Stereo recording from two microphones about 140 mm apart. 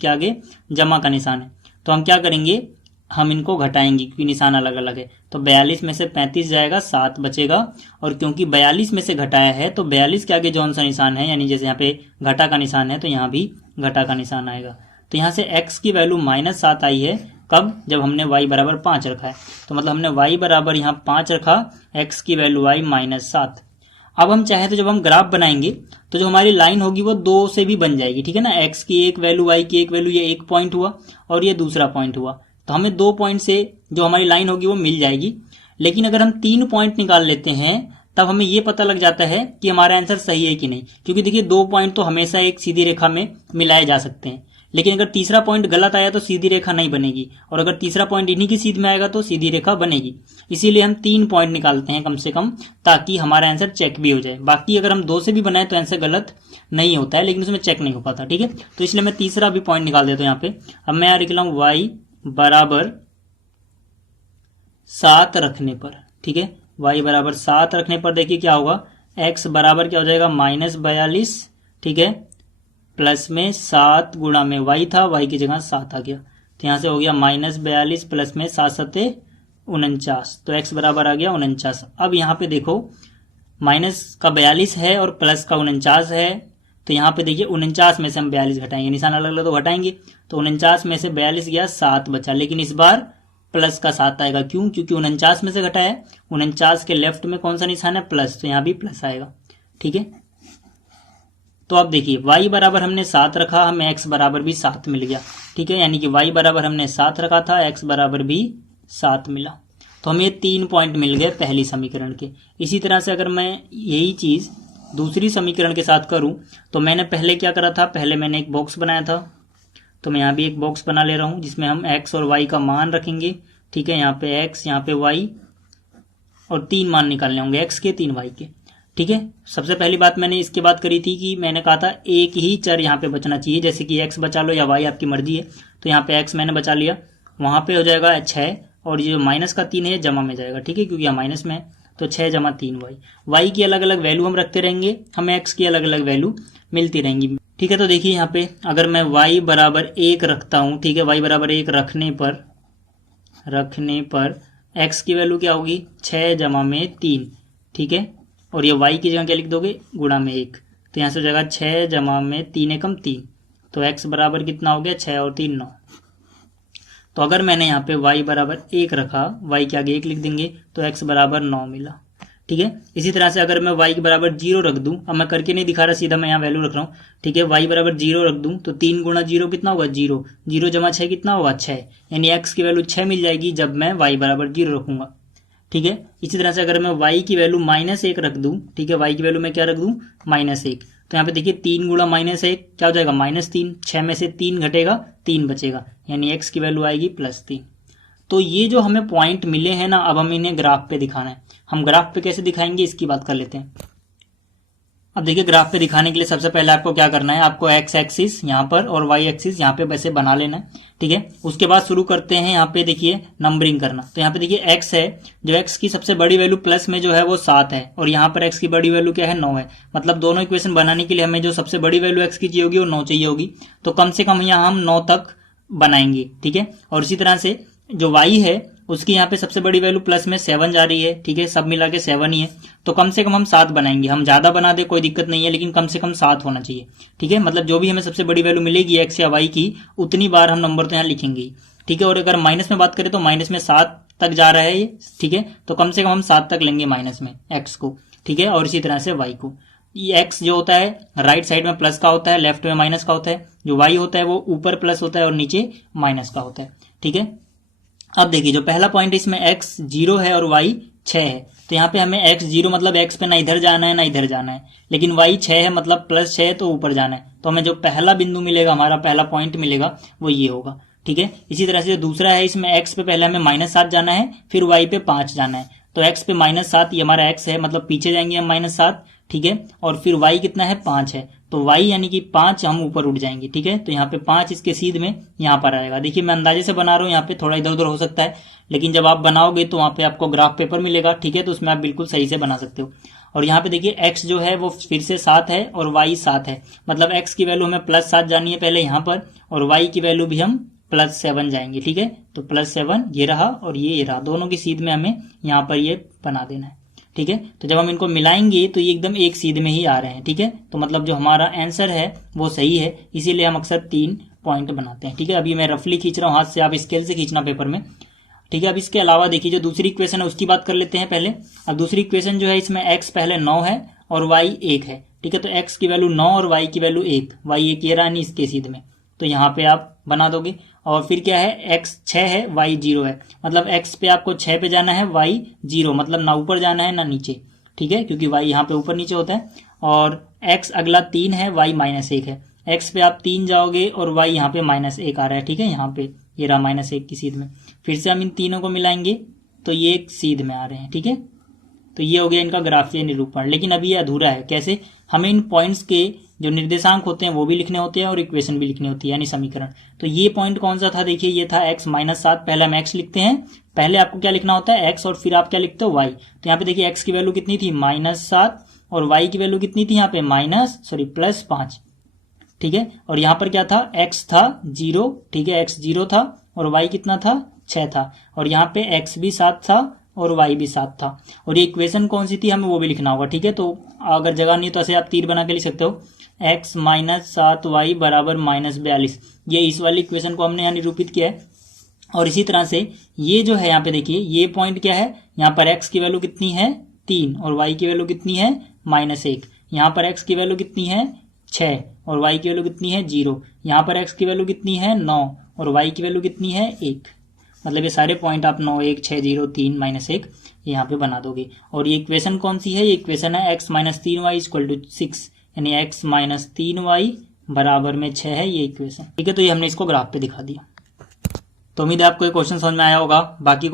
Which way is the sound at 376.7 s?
45° left (ahead or behind).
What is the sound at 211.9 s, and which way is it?
Speech, 50° left (ahead or behind).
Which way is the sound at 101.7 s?
45° left (ahead or behind).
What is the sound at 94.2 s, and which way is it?
A man's voice, 45° left (ahead or behind).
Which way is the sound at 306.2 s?
55° left (ahead or behind).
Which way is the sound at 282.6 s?
45° left (ahead or behind).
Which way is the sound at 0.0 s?
50° left (ahead or behind).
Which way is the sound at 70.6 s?
45° left (ahead or behind).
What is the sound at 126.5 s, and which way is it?
Speech, 45° left (ahead or behind).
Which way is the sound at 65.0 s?
45° left (ahead or behind).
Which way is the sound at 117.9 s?
45° left (ahead or behind).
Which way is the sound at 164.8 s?
55° left (ahead or behind).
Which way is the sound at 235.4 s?
50° left (ahead or behind).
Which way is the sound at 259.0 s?
50° left (ahead or behind).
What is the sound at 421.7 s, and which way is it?
Speech, 40° left (ahead or behind).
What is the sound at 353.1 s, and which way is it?
Speech, 45° left (ahead or behind).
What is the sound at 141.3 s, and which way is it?
A man's voice, 55° left (ahead or behind).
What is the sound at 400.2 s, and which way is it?
Speech, 45° left (ahead or behind).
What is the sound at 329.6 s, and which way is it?
Speech, 45° left (ahead or behind).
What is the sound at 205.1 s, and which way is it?
Speech, 45° left (ahead or behind).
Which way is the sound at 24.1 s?
40° left (ahead or behind).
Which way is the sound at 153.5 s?
50° left (ahead or behind).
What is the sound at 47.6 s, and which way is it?
Speech, 40° left (ahead or behind).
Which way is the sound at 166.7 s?
50° left (ahead or behind).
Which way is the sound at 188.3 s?
55° left (ahead or behind).